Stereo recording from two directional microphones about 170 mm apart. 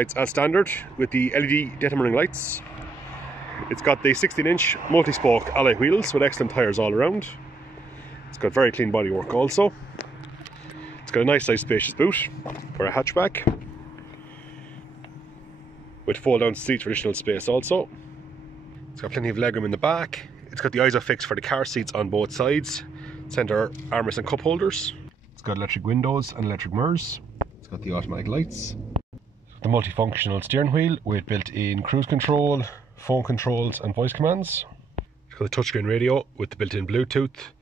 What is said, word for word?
It's as standard with the L E D daytime running lights. It's got the sixteen inch multi-spoke alloy wheels with excellent tyres all around. It's got very clean bodywork also. It's got a nice size spacious boot for a hatchback, with fold down seats for additional space also. It's got plenty of legroom in the back. It's got the ISOFIX for the car seats on both sides, centre armrests and cup holders. It's got electric windows and electric mirrors. It's got the automatic lights. The multifunctional steering wheel with built-in cruise control, phone controls and voice commands. It's got a touchscreen radio with the built-in Bluetooth,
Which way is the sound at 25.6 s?
20° right (ahead or behind).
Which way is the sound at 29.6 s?
15° right (ahead or behind).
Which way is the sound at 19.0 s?
5° left (ahead or behind).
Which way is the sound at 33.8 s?
15° right (ahead or behind).